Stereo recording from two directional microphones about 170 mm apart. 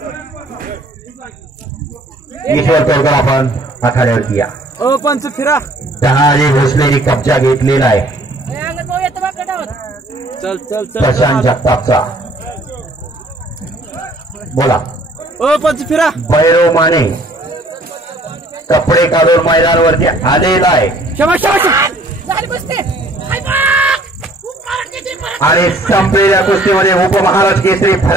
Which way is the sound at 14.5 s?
20° left (ahead or behind).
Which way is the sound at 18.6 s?
20° left (ahead or behind).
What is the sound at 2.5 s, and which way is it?
A man's voice, 20° left (ahead or behind).